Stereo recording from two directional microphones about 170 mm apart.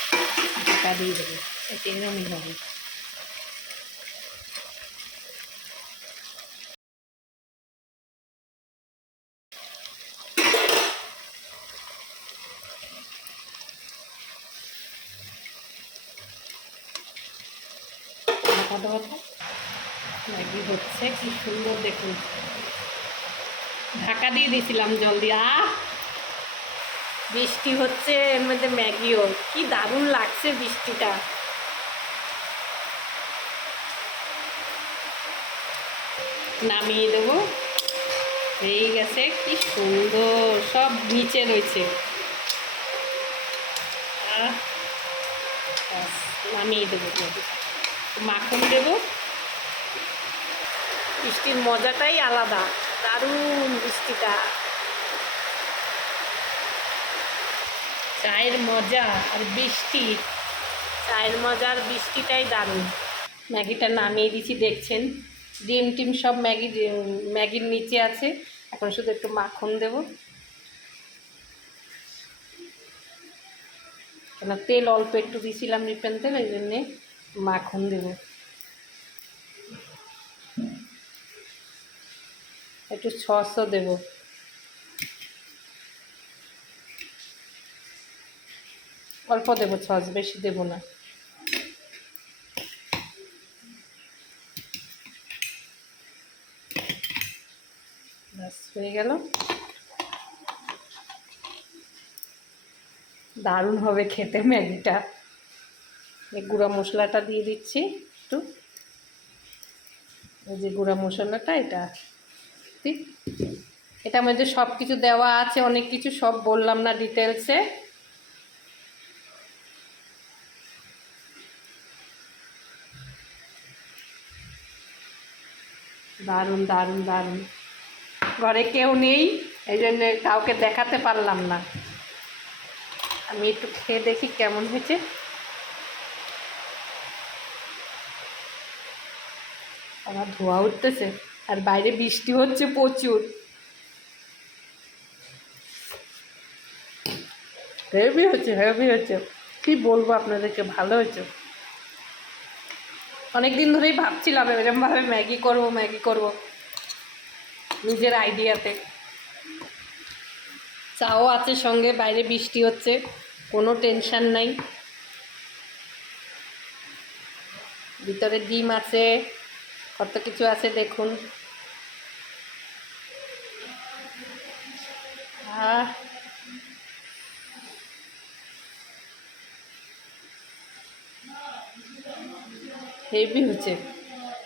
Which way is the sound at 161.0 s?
25° left (ahead or behind).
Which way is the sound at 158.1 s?
25° left (ahead or behind).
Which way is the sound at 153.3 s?
20° left (ahead or behind).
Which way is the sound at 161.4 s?
25° left (ahead or behind).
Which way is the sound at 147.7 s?
15° left (ahead or behind).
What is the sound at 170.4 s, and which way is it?
Speech, 25° left (ahead or behind).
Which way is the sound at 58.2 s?
50° left (ahead or behind).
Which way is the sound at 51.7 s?
10° left (ahead or behind).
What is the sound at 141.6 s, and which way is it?
A woman's voice, 15° left (ahead or behind).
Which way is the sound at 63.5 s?
35° left (ahead or behind).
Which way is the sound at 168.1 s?
25° left (ahead or behind).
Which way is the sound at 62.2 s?
10° left (ahead or behind).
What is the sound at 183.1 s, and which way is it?
Speech, 25° left (ahead or behind).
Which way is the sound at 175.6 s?
25° left (ahead or behind).